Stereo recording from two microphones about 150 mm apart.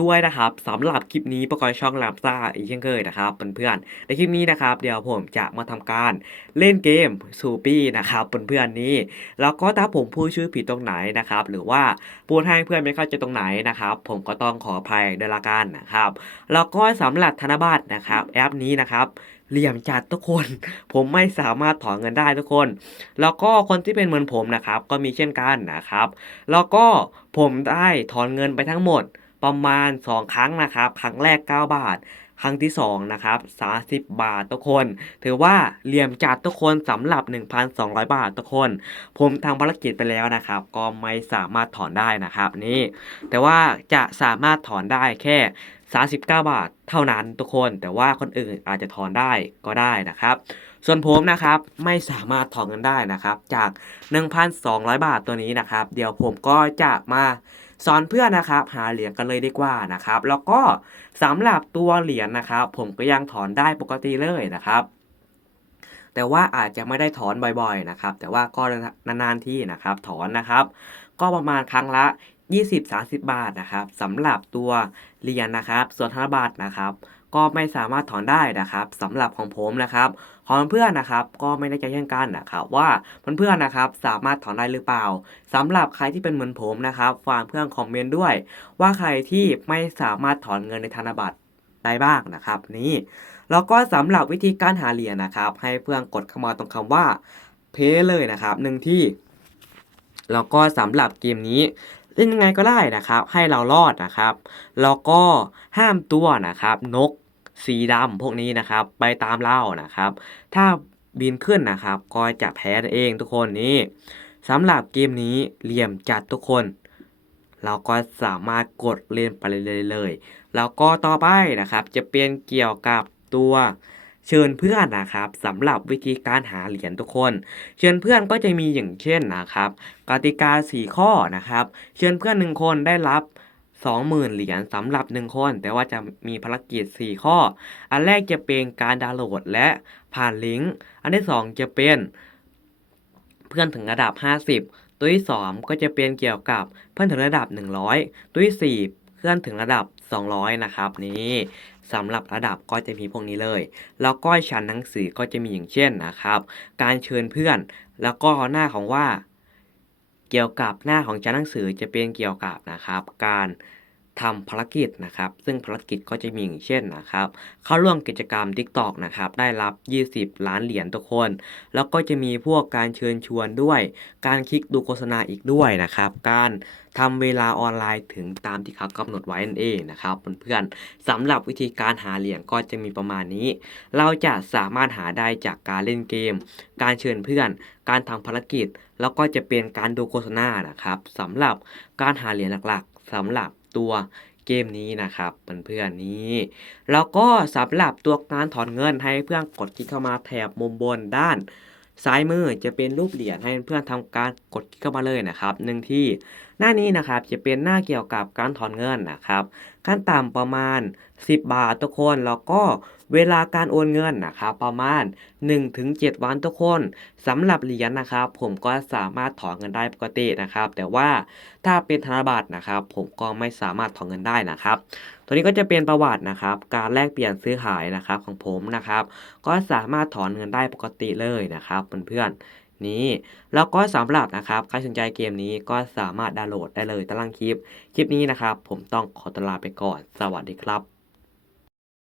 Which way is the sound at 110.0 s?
10° left (ahead or behind).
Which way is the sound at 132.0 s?
15° left (ahead or behind).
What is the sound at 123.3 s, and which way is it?
Speech, 30° left (ahead or behind).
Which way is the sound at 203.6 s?
10° left (ahead or behind).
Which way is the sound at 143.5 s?
10° left (ahead or behind).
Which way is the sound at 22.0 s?
15° left (ahead or behind).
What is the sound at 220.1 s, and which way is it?
Speech, 5° left (ahead or behind).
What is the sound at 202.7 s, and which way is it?
Speech, 40° left (ahead or behind).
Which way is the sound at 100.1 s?
25° left (ahead or behind).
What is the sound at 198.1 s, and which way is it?
Speech, 5° left (ahead or behind).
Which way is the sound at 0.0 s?
15° left (ahead or behind).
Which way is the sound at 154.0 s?
15° left (ahead or behind).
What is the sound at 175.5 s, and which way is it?
Speech, 50° left (ahead or behind).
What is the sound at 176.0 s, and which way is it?
Speech, 35° left (ahead or behind).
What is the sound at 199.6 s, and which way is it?
Speech, 25° left (ahead or behind).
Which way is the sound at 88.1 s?
15° left (ahead or behind).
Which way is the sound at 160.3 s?
10° left (ahead or behind).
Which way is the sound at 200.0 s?
10° left (ahead or behind).